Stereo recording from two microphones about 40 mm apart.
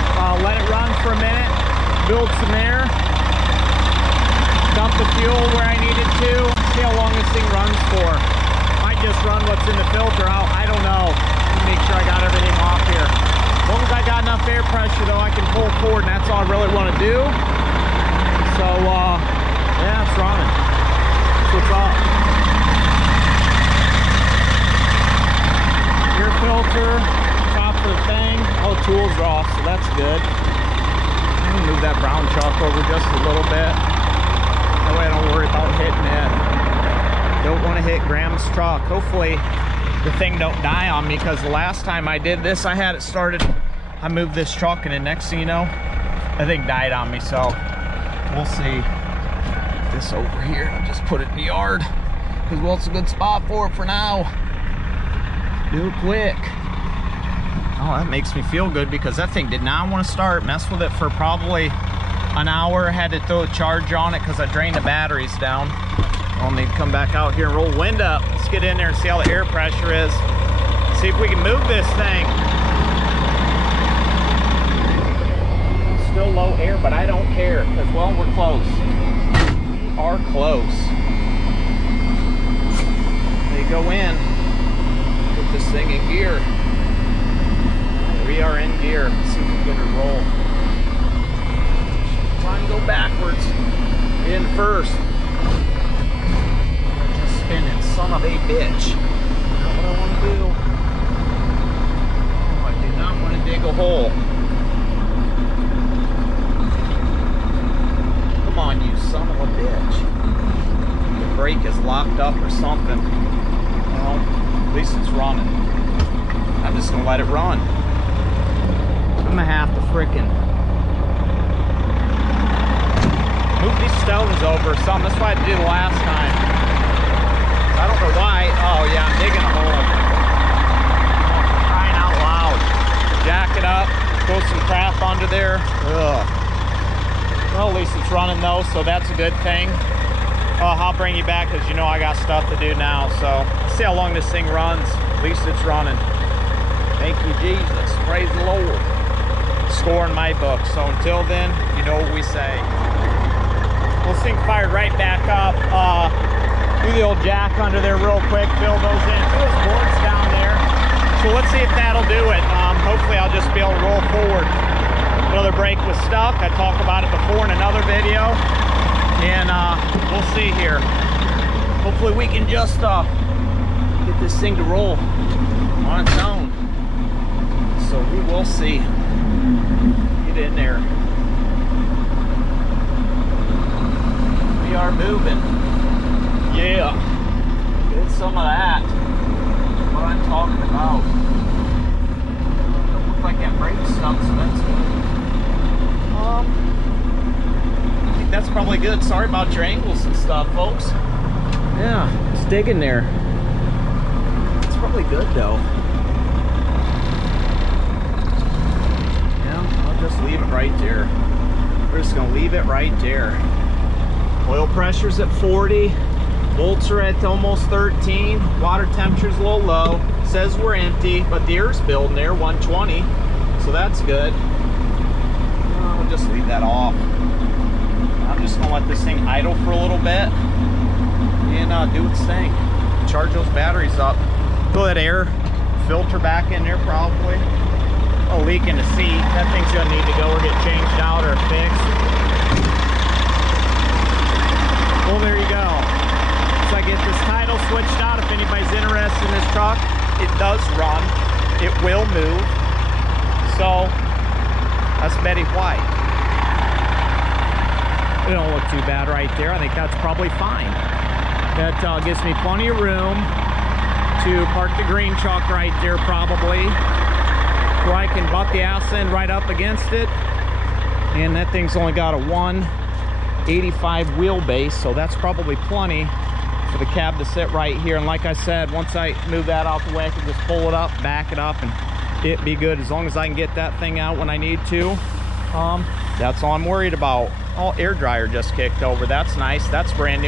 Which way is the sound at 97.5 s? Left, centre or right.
Centre.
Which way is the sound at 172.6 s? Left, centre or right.
Right.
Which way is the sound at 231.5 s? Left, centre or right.
Centre.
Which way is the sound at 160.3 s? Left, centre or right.
Right.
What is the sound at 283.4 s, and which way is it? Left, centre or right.
Speech, left.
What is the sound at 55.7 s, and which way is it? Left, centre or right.
Speech, right.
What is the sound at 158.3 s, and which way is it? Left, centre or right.
Speech, centre.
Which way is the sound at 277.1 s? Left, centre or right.
Centre.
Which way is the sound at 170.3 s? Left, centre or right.
Right.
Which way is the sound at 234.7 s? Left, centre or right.
Centre.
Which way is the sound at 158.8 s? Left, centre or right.
Right.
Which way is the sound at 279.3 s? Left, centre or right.
Centre.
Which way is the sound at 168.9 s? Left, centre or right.
Right.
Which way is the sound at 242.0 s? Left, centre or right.
Centre.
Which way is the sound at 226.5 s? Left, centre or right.
Right.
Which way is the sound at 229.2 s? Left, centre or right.
Right.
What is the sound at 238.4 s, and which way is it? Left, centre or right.
Speech, right.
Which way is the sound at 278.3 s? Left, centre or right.
Left.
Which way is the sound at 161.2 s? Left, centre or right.
Centre.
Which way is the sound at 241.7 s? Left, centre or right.
Right.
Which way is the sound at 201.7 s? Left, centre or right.
Right.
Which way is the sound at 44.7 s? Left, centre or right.
Right.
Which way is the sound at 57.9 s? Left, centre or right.
Centre.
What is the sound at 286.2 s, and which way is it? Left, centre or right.
Speech, right.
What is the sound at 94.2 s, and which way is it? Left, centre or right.
Vehicle, centre.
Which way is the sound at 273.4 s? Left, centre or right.
Centre.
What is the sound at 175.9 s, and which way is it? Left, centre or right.
Speech, right.